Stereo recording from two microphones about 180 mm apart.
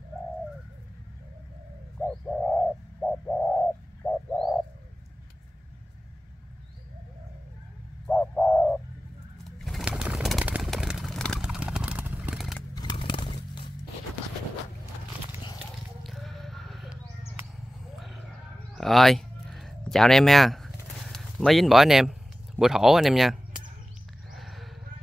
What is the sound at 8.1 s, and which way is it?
Bird, 5° left (ahead or behind).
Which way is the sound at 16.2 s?
Centre (ahead or behind).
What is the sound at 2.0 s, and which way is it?
Bird, 5° left (ahead or behind).